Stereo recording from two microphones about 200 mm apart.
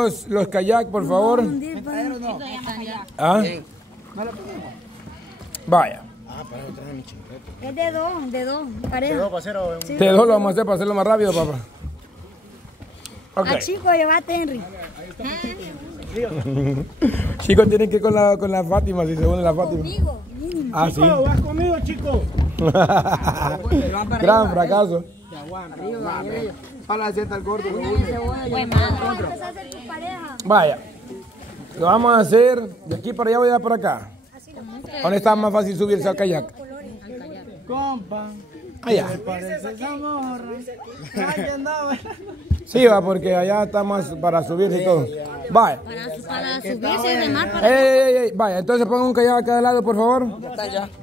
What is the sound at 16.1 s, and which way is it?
A man's voice, 5° left (ahead or behind).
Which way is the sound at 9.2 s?
Centre (ahead or behind).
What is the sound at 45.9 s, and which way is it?
Speech, 65° left (ahead or behind).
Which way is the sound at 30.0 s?
15° right (ahead or behind).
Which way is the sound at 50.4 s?
30° left (ahead or behind).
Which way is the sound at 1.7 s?
30° right (ahead or behind).